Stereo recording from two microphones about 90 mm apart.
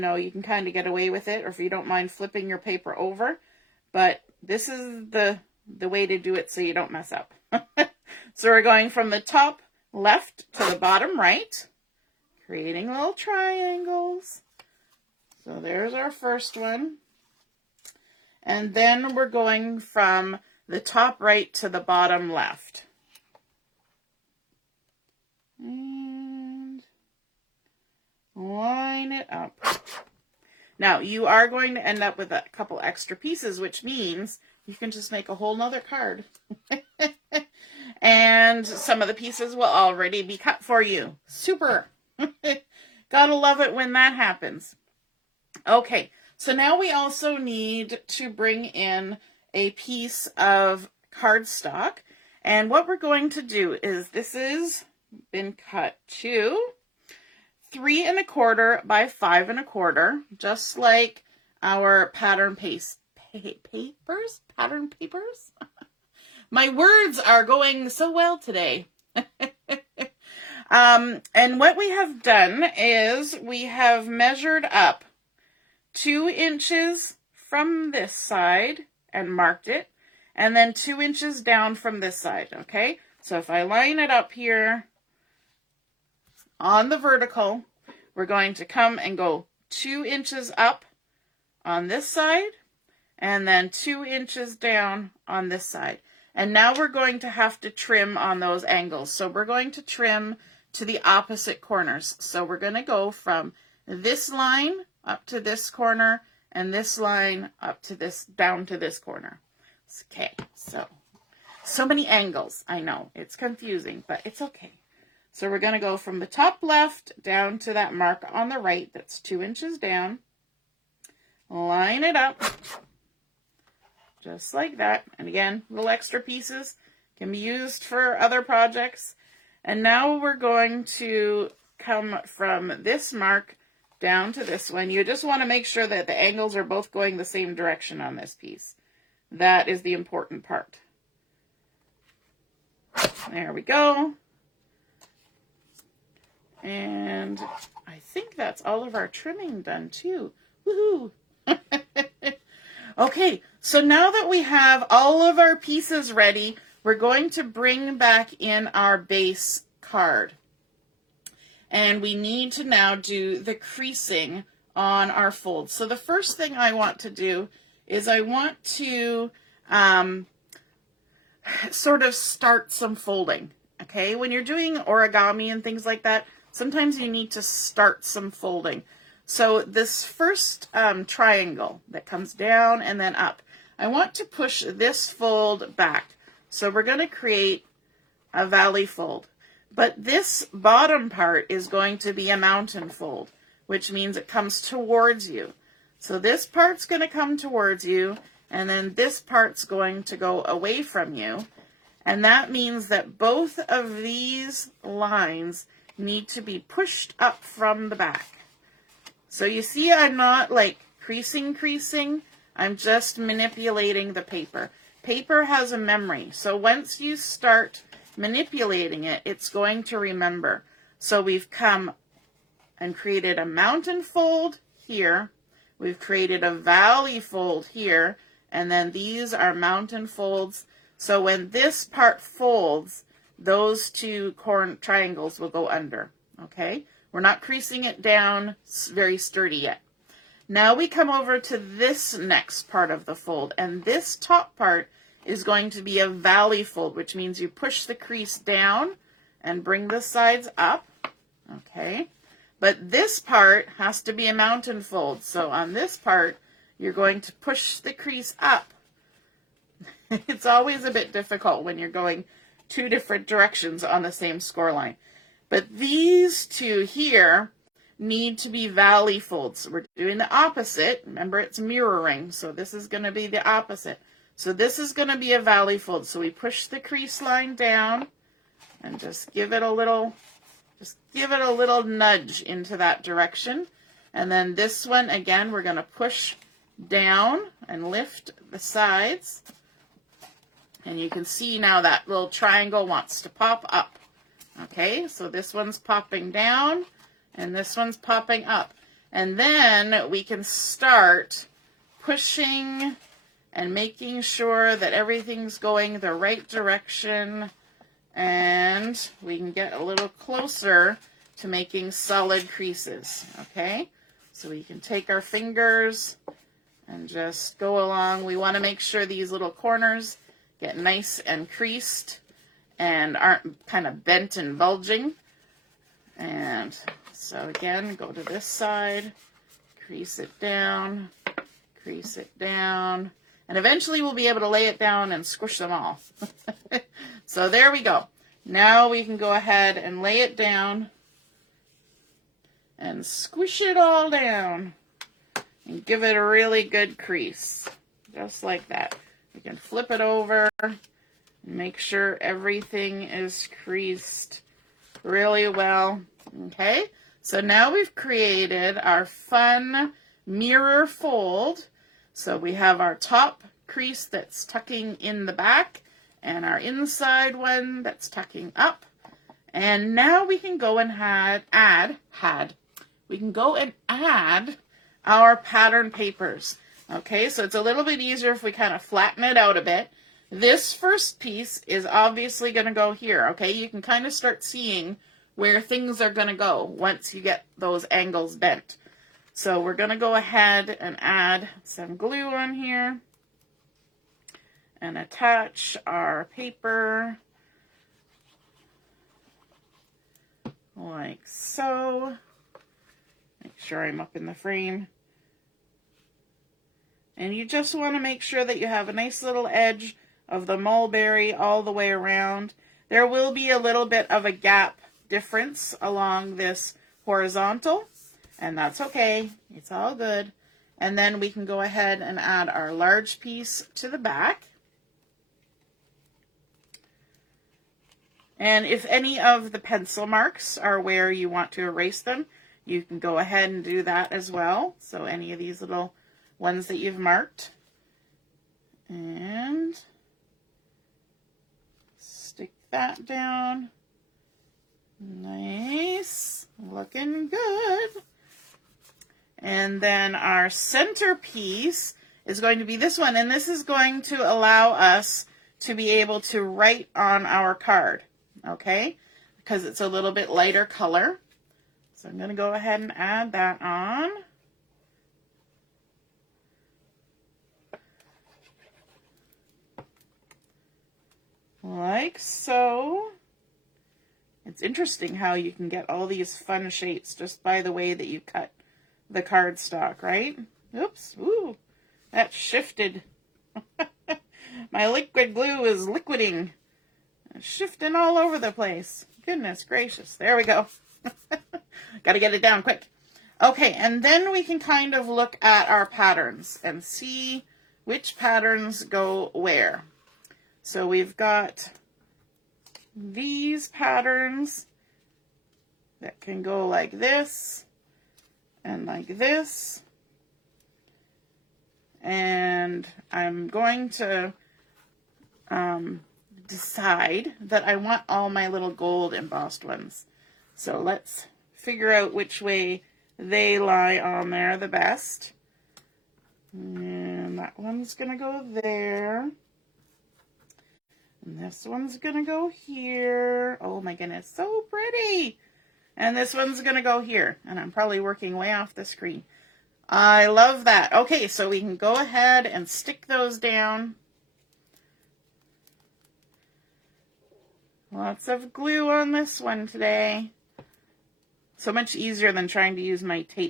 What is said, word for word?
you know, you can kind of get away with it, or if you don't mind flipping your paper over. But this is the, the way to do it so you don't mess up. So we're going from the top left to the bottom right, creating little triangles. So there's our first one. And then we're going from the top right to the bottom left. And line it up. Now, you are going to end up with a couple extra pieces, which means you can just make a whole nother card. And some of the pieces will already be cut for you. Super. Gotta love it when that happens. Okay, so now we also need to bring in a piece of cardstock. And what we're going to do is, this has been cut to three and a quarter by five and a quarter, just like our pattern paste pa papers, pattern papers. My words are going so well today. um, and what we have done is we have measured up two inches from this side and marked it, and then two inches down from this side, okay? So if I line it up here on the vertical, we're going to come and go two inches up on this side, and then two inches down on this side. And now we're going to have to trim on those angles. So we're going to trim to the opposite corners. So we're going to go from this line up to this corner, and this line up to this, down to this corner. Okay, so, so many angles. I know, it's confusing, but it's okay. So we're going to go from the top left down to that mark on the right that's two inches down. Line it up. Just like that. And again, little extra pieces can be used for other projects. And now we're going to come from this mark down to this one. You just want to make sure that the angles are both going the same direction on this piece. That is the important part. There we go. And I think that's all of our trimming done too. Woohoo! Okay, so now that we have all of our pieces ready, we're going to bring back in our base card. And we need to now do the creasing on our folds. So the first thing I want to do is I want to um, sort of start some folding. Okay, when you're doing origami and things like that, sometimes you need to start some folding. So this first um, triangle that comes down and then up, I want to push this fold back. So we're going to create a valley fold. But this bottom part is going to be a mountain fold, which means it comes towards you. So this part's going to come towards you, and then this part's going to go away from you. And that means that both of these lines need to be pushed up from the back. So you see, I'm not like creasing, creasing. I'm just manipulating the paper. Paper has a memory. So once you start manipulating it, it's going to remember. So we've come and created a mountain fold here. We've created a valley fold here. And then these are mountain folds. So when this part folds, those two corn triangles will go under. Okay? We're not creasing it down very sturdy yet. Now we come over to this next part of the fold, and this top part is going to be a valley fold, which means you push the crease down and bring the sides up. Okay? But this part has to be a mountain fold. So on this part, you're going to push the crease up. It's always a bit difficult when you're going two different directions on the same score line. But these two here need to be valley folds. So we're doing the opposite. Remember, it's mirroring, so this is going to be the opposite. So this is going to be a valley fold. So we push the crease line down, And just give it a little, just give it a little nudge into that direction. And then this one, again, we're going to push down and lift the sides. And you can see now that little triangle wants to pop up. Okay, so this one's popping down and this one's popping up. And then we can start pushing and making sure that everything's going the right direction. And we can get a little closer to making solid creases. Okay, so we can take our fingers and just go along. We want to make sure these little corners get nice and creased and aren't kind of bent and bulging. And so again, go to this side, crease it down, crease it down, and eventually we'll be able to lay it down and squish them all. So there we go. Now we can go ahead and lay it down and squish it all down and give it a really good crease, just like that. We can flip it over and make sure everything is creased really well. Okay, so now we've created our fun mirror fold. So we have our top crease that's tucking in the back and our inside one that's tucking up. And now we can go and had, add, had, we can go and add our pattern papers. Okay, so it's a little bit easier if we kind of flatten it out a bit. This first piece is obviously going to go here. Okay, you can kind of start seeing where things are going to go once you get those angles bent. So we're going to go ahead and add some glue on here and attach our paper like so. Make sure I'm up in the frame. And you just want to make sure that you have a nice little edge of the mulberry all the way around. There will be a little bit of a gap difference along this horizontal, and that's okay. It's all good. And then we can go ahead and add our large piece to the back. And if any of the pencil marks are where you want to erase them, you can go ahead and do that as well. So any of these little ones that you've marked. And stick that down. Nice. Looking good. And then our center piece is going to be this one. And this is going to allow us to be able to write on our card. Okay? Because it's a little bit lighter color. So I'm going to go ahead and add that on. Like so. It's interesting how you can get all these fun shapes just by the way that you cut the cardstock, right? Oops, ooh, that shifted. My liquid glue is liquiding. It's shifting all over the place. Goodness gracious, there we go. Got to get it down quick. Okay, and then we can kind of look at our patterns and see which patterns go where. So we've got these patterns that can go like this and like this. And I'm going to um, decide that I want all my little gold embossed ones. So let's figure out which way they lie on there the best. And that one's going to go there. And this one's going to go here. Oh my goodness, so pretty. And this one's going to go here. And I'm probably working way off the screen. I love that. Okay, so we can go ahead and stick those down. Lots of glue on this one today. So much easier than trying to use my tape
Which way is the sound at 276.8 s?
35° right (ahead or behind).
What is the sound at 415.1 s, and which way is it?
Speech, 25° right (ahead or behind).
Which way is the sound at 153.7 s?
35° right (ahead or behind).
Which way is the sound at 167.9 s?
90° right.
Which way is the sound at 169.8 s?
25° right (ahead or behind).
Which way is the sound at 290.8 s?
40° right (ahead or behind).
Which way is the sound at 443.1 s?
50° right (ahead or behind).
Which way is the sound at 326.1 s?
35° right (ahead or behind).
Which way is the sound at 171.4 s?
30° right (ahead or behind).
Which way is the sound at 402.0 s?
35° right (ahead or behind).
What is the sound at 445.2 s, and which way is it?
Speech, 50° right (ahead or behind).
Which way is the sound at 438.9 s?
45° right (ahead or behind).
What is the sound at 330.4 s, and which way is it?
Speech, 35° right (ahead or behind).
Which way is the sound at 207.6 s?
30° right (ahead or behind).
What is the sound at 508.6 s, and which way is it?
Speech, 35° right (ahead or behind).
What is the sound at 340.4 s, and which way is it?
Speech, 55° right (ahead or behind).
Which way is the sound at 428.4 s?
20° right (ahead or behind).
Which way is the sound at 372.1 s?
45° right (ahead or behind).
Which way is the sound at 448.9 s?
30° right (ahead or behind).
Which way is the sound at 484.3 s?
20° right (ahead or behind).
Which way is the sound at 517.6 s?
45° right (ahead or behind).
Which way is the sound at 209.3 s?
30° right (ahead or behind).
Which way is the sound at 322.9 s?
30° right (ahead or behind).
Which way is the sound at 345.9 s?
30° right (ahead or behind).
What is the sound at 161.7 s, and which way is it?
Speech, 90° right.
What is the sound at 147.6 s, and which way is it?
Speech, centre (ahead or behind).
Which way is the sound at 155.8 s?
20° right (ahead or behind).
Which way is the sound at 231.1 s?
35° right (ahead or behind).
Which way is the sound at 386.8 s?
30° right (ahead or behind).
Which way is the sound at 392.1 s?
20° right (ahead or behind).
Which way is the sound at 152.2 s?
45° right (ahead or behind).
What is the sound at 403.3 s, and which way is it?
Speech, 20° right (ahead or behind).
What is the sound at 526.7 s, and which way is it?
Speech, 30° right (ahead or behind).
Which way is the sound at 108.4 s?
20° right (ahead or behind).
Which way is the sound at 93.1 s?
20° right (ahead or behind).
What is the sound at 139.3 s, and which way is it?
Speech, 20° right (ahead or behind).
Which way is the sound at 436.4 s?
40° right (ahead or behind).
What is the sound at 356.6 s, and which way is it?
A woman's voice, 40° right (ahead or behind).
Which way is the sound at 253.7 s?
30° right (ahead or behind).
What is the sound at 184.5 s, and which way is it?
Speech, 35° right (ahead or behind).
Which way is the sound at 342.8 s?
55° right (ahead or behind).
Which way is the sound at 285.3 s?
30° right (ahead or behind).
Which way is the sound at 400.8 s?
25° right (ahead or behind).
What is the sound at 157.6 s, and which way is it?
Speech, 20° right (ahead or behind).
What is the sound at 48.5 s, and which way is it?
Speech, 65° right (ahead or behind).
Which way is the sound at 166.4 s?
45° right (ahead or behind).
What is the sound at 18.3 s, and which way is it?
Speech, 50° right (ahead or behind).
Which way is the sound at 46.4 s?
65° right (ahead or behind).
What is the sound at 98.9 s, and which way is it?
Speech, 40° right (ahead or behind).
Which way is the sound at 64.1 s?
60° right (ahead or behind).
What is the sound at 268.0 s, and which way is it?
Speech, 55° right (ahead or behind).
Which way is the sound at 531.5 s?
25° right (ahead or behind).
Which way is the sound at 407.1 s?
20° right (ahead or behind).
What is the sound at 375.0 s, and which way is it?
A woman's voice, 40° right (ahead or behind).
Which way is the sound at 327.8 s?
40° right (ahead or behind).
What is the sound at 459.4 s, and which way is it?
Speech, 50° right (ahead or behind).